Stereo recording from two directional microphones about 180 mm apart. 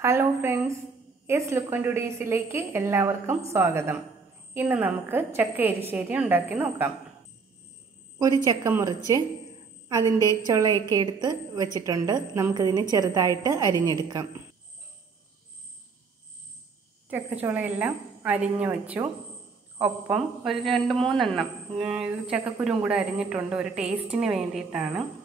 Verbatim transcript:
Hello friends, yes look and ഡീസിലേക്ക് എല്ലാവർക്കും സ്വാഗതം. ഇന്ന് നമുക്ക് ചക്ക എരിശ്ശേരി ഉണ്ടാക്കി നോക്കാം. ഒരു ചക്ക മുറിച്ച് അതിൻ്റെ ചുളയൊക്കെ എടുത്ത് വെച്ചിട്ടുണ്ട്. നമുക്കിതിനെ ചെറുതായിട്ട് അരിഞ്ഞെടുക്കാം. ചക്കച്ചുളയെല്ലാം അരിഞ്ഞു വെച്ചു. ഒപ്പം ഒരു രണ്ട് മൂന്നെണ്ണം ചക്കക്കുരും കൂടെ അരിഞ്ഞിട്ടുണ്ട്, ഒരു ടേസ്റ്റിന് വേണ്ടിയിട്ടാണ്.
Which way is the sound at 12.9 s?
20° right (ahead or behind).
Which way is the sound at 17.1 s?
10° right (ahead or behind).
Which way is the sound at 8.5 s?
15° right (ahead or behind).